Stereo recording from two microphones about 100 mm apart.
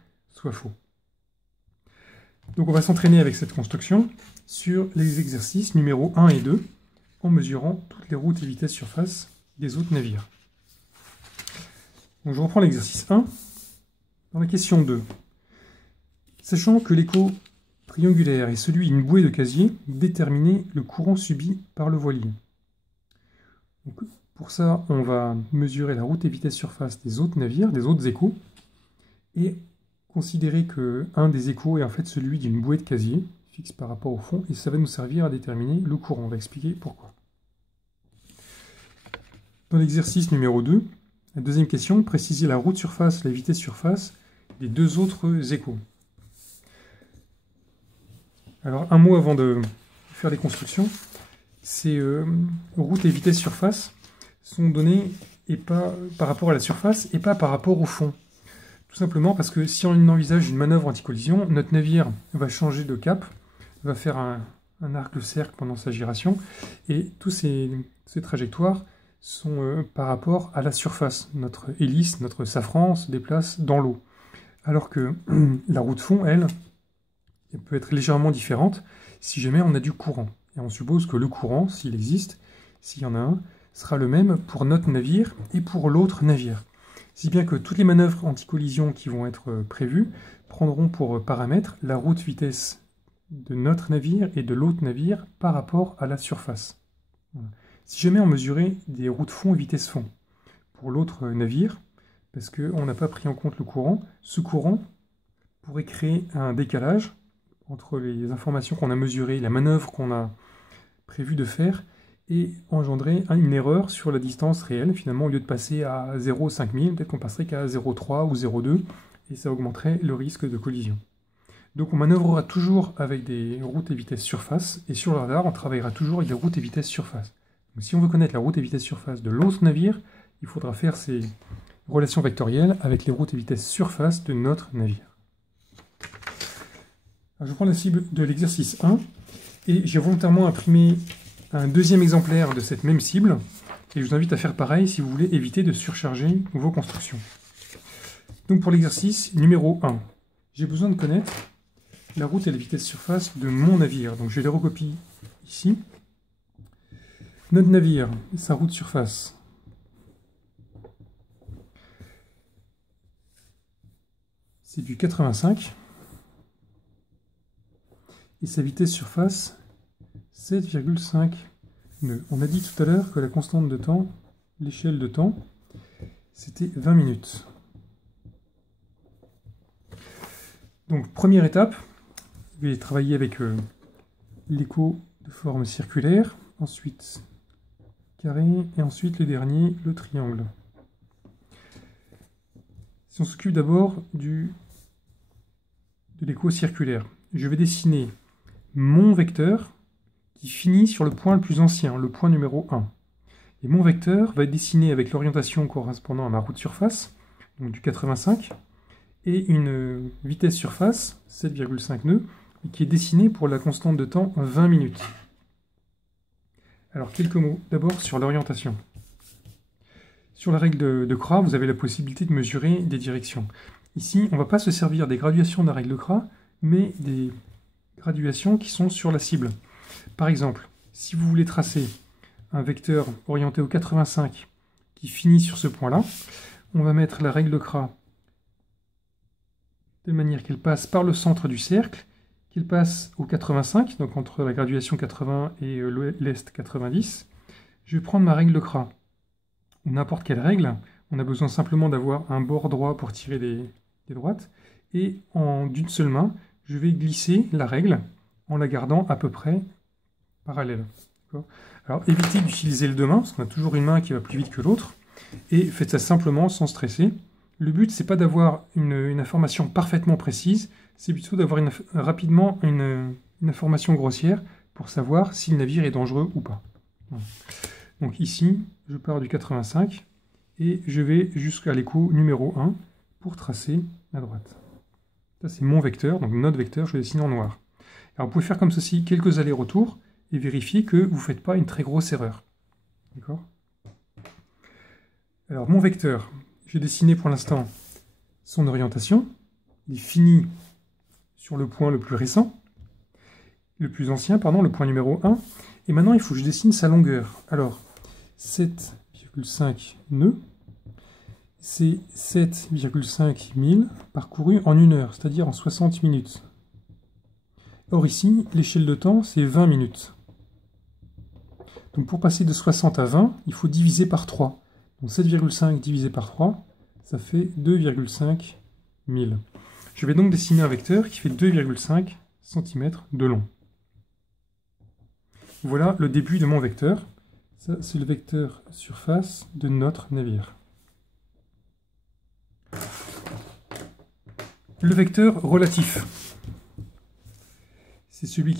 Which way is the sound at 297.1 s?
5° left (ahead or behind).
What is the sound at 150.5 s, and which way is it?
Speech, 55° left (ahead or behind).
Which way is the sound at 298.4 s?
30° left (ahead or behind).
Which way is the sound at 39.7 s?
35° left (ahead or behind).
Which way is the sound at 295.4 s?
25° left (ahead or behind).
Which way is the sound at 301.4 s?
20° left (ahead or behind).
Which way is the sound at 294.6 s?
20° left (ahead or behind).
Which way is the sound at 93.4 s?
35° left (ahead or behind).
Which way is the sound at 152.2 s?
40° left (ahead or behind).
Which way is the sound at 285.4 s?
5° left (ahead or behind).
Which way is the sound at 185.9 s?
40° left (ahead or behind).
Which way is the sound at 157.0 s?
40° left (ahead or behind).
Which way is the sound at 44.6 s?
Centre (ahead or behind).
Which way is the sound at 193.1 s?
15° left (ahead or behind).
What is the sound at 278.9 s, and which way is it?
Speech, centre (ahead or behind).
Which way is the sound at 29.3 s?
45° left (ahead or behind).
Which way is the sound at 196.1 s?
10° left (ahead or behind).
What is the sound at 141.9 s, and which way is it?
Speech, 15° left (ahead or behind).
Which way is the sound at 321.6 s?
60° left (ahead or behind).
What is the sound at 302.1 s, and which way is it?
Speech, 20° left (ahead or behind).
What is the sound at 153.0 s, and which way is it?
Speech, 20° left (ahead or behind).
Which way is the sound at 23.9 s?
35° left (ahead or behind).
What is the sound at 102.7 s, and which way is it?
Speech, 15° left (ahead or behind).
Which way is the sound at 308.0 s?
55° left (ahead or behind).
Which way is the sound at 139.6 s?
50° left (ahead or behind).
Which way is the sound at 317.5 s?
55° left (ahead or behind).